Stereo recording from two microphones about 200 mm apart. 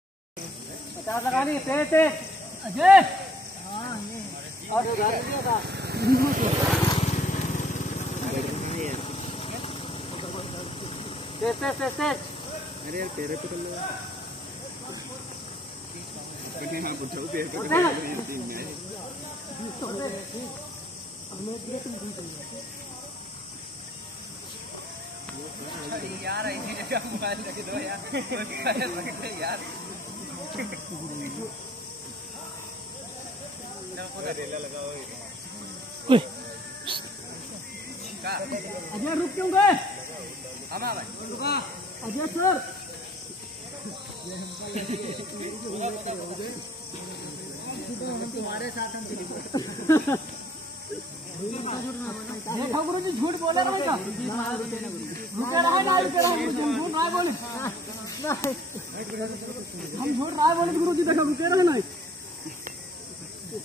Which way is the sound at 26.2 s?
55° right (ahead or behind).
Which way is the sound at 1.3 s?
10° left (ahead or behind).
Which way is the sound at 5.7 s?
55° right (ahead or behind).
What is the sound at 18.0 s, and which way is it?
Speech, 45° right (ahead or behind).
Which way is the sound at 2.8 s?
5° right (ahead or behind).